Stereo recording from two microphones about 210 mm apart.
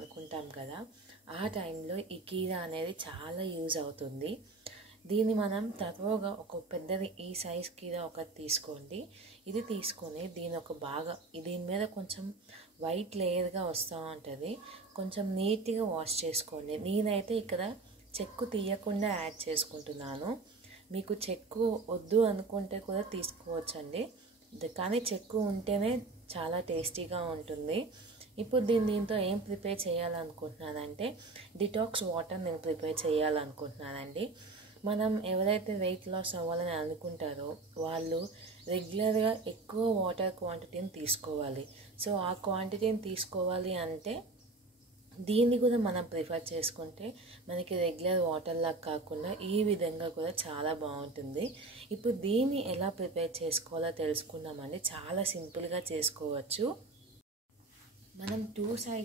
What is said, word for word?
అనుకుంటాం కదా, ఆ టైంలో ఈ కీరా అనేది చాలా యూజ్ అవుతుంది. దీన్ని మనం తరువుగా ఒక పెద్దది ఈ సైజ్ కీరా ఒకటి తీసుకోండి. ఇది తీసుకొని దీని ఒక బాగా దీని మీద కొంచెం వైట్ లేయర్గా వస్తూ ఉంటుంది, కొంచెం నీట్గా వాష్ చేసుకోండి. నేనైతే ఇక్కడ చెక్కు తీయకుండా యాడ్ చేసుకుంటున్నాను. మీకు చెక్కు వద్దు అనుకుంటే కూడా తీసుకోవచ్చండి, కానీ చెక్కు ఉంటేనే చాలా టేస్టీగా ఉంటుంది. ఇప్పుడు దీని దీంతో ఏం ప్రిపేర్ చేయాలనుకుంటున్నానంటే డిటాక్స్ వాటర్ నేను ప్రిపేర్ చేయాలనుకుంటున్నానండి. మనం ఎవరైతే వెయిట్ లాస్ అవ్వాలని అనుకుంటారో వాళ్ళు రెగ్యులర్గా ఎక్కువ వాటర్ క్వాంటిటీని తీసుకోవాలి. సో ఆ క్వాంటిటీని తీసుకోవాలి అంటే దీన్ని కూడా మనం ప్రిఫర్ చేసుకుంటే మనకి రెగ్యులర్ వాటర్లా కాకుండా ఈ విధంగా కూడా చాలా బాగుంటుంది. ఇప్పుడు దీన్ని ఎలా ప్రిపేర్ చేసుకోవాలో తెలుసుకుందామండి. చాలా సింపుల్గా చేసుకోవచ్చు. మనం టూ సైడ్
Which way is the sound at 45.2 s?
30° right (ahead or behind).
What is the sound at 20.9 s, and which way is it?
A woman's voice, 30° right (ahead or behind).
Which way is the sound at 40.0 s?
25° right (ahead or behind).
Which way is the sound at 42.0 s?
25° right (ahead or behind).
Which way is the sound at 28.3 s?
25° right (ahead or behind).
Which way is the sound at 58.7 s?
30° right (ahead or behind).